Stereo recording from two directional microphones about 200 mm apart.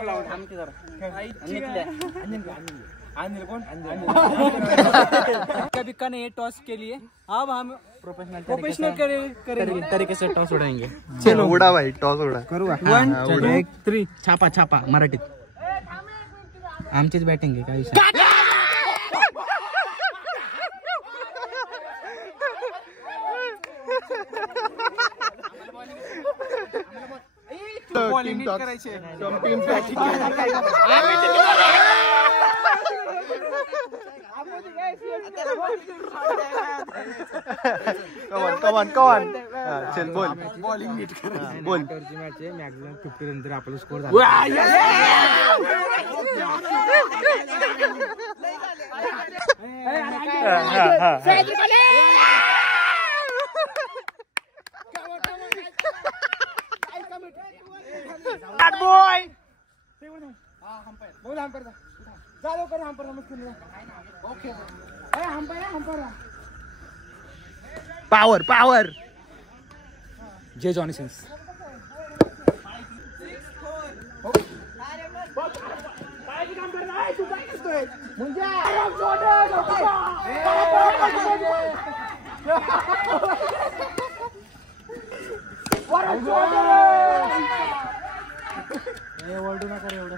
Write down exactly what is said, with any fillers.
बिक्का ने ये टॉस के लिए अब हम प्रोफेशनल प्रोफेशनल करेंगे तरीके से टॉस उड़ाएंगे। चलो उड़ा भाई, टॉस उड़ा करू वन टू थ्री छापा छापा मराठीत आमचीच बॅटिंग आहे काही बॉलिंग करायची चल बोल बॉलिंग नीट करायची बोल टरची मॅच आहे मॅक्झिमम फिफ्टी नंतर आपला स्कोर झाला Bad boy. हाँ हम पर, बोल हम पर, जालो कर हम पर हम उसके लिए, ओके, अरे हम पर हम पर, power power, Jay Johnson, मुझे ओरडू नका एवढं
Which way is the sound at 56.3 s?
30° left (ahead or behind).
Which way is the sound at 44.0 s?
30° right (ahead or behind).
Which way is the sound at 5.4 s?
5° left (ahead or behind).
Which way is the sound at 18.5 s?
20° left (ahead or behind).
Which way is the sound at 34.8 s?
55° right (ahead or behind).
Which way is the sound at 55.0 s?
25° left (ahead or behind).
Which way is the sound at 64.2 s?
60° left (ahead or behind).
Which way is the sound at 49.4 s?
15° left (ahead or behind).